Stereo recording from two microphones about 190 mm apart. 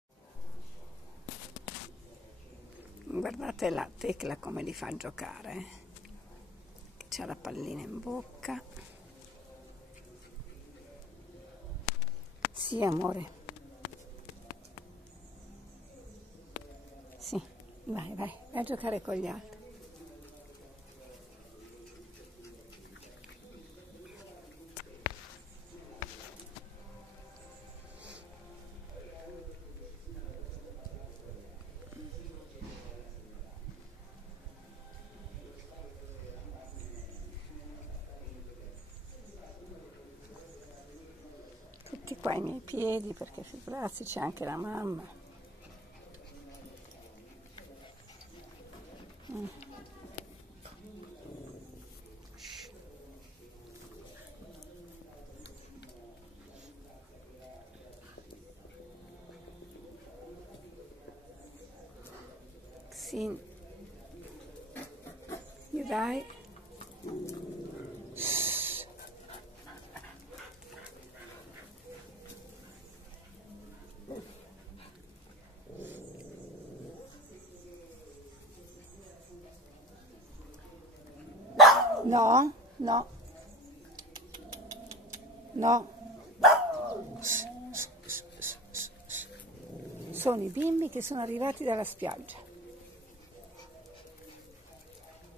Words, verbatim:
Guardate la Tecla come li fa giocare, eh? Che c'ha la pallina in bocca. Sì, amore. Sì, vai, vai, vai a giocare con gli altri. Tutti qua i miei piedi, perché figurarsi c'è anche la mamma. Mm. Sì. You dai. No, no, no, sono i bimbi che sono arrivati dalla spiaggia.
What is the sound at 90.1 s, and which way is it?
A woman's voice, 10° right (ahead or behind).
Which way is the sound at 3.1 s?
Centre (ahead or behind).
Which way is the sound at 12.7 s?
15° right (ahead or behind).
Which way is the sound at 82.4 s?
20° right (ahead or behind).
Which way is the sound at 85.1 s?
40° right (ahead or behind).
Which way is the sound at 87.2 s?
15° right (ahead or behind).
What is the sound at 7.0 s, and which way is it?
Speech, centre (ahead or behind).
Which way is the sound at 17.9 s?
10° right (ahead or behind).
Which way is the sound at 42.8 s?
10° right (ahead or behind).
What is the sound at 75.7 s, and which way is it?
Cat, 10° right (ahead or behind).